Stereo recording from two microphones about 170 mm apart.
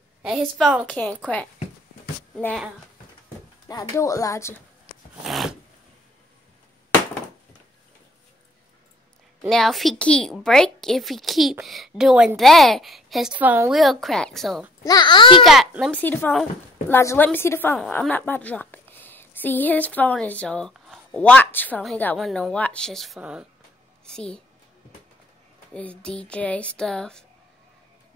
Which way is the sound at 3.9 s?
20° left (ahead or behind).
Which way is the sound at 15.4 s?
Centre (ahead or behind).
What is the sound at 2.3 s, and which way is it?
Speech, 5° left (ahead or behind).